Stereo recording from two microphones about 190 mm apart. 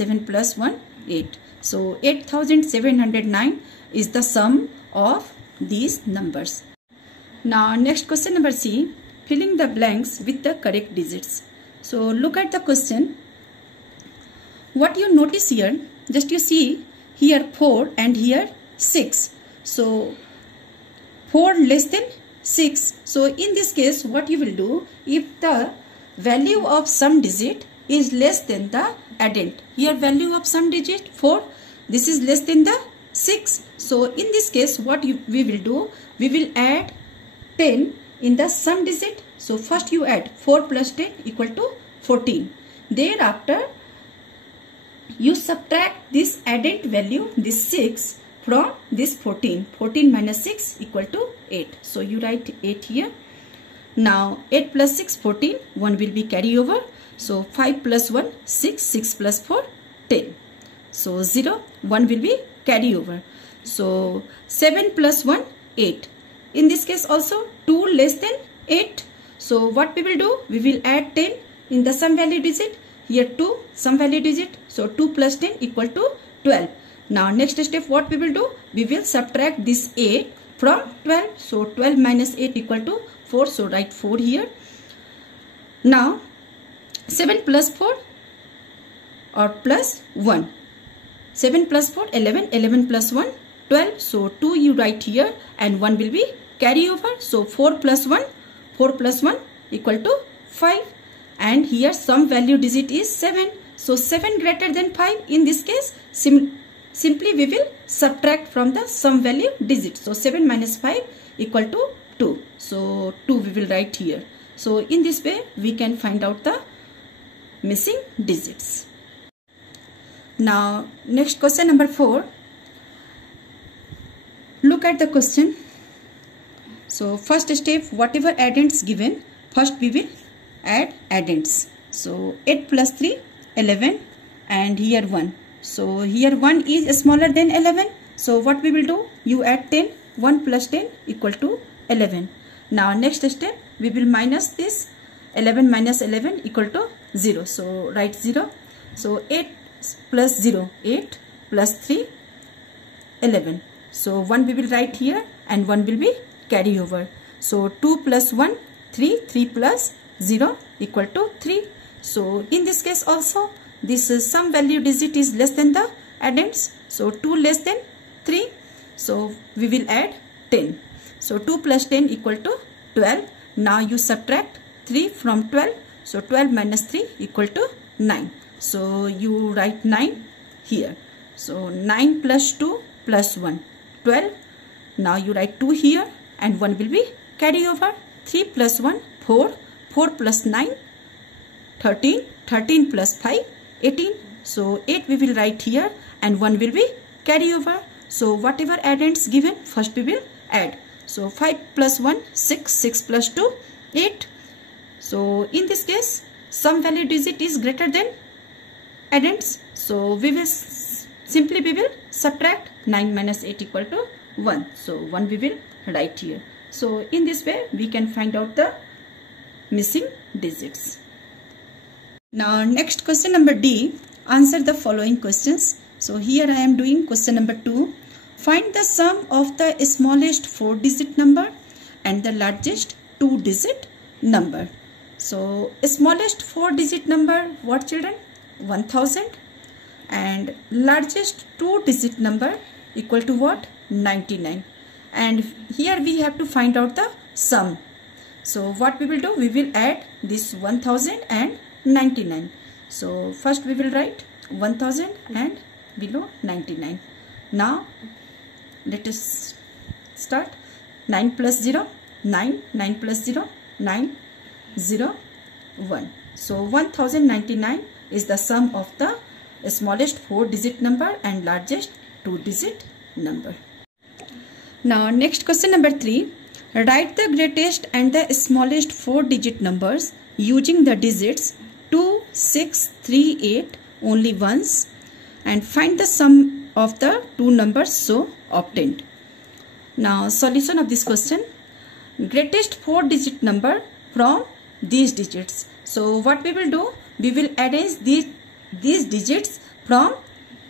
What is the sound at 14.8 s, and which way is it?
A woman's voice, 55° left (ahead or behind).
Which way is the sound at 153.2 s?
70° left (ahead or behind).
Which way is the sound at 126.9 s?
50° left (ahead or behind).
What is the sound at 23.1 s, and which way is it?
A woman's voice, 50° left (ahead or behind).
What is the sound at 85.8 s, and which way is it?
A woman's voice, 60° left (ahead or behind).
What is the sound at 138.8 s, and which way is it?
A woman's voice, 55° left (ahead or behind).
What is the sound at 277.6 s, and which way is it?
Speech, 50° left (ahead or behind).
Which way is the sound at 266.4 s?
65° left (ahead or behind).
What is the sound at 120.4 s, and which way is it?
A woman's voice, 60° left (ahead or behind).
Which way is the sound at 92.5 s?
55° left (ahead or behind).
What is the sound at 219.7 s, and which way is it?
A woman's voice, 60° left (ahead or behind).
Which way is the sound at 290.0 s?
60° left (ahead or behind).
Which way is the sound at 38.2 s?
45° left (ahead or behind).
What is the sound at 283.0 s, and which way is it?
A woman's voice, 55° left (ahead or behind).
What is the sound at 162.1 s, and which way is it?
A woman's voice, 70° left (ahead or behind).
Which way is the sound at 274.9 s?
55° left (ahead or behind).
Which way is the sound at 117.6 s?
55° left (ahead or behind).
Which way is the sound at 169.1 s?
70° left (ahead or behind).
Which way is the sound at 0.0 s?
65° left (ahead or behind).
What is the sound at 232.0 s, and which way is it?
A woman's voice, 55° left (ahead or behind).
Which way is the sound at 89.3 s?
55° left (ahead or behind).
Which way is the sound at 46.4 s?
45° left (ahead or behind).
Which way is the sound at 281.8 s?
50° left (ahead or behind).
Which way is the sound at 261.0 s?
65° left (ahead or behind).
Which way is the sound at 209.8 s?
60° left (ahead or behind).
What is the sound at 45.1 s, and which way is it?
A woman's voice, 40° left (ahead or behind).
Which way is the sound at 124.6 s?
50° left (ahead or behind).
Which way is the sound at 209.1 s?
60° left (ahead or behind).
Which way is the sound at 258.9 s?
65° left (ahead or behind).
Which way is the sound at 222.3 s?
55° left (ahead or behind).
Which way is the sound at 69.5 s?
50° left (ahead or behind).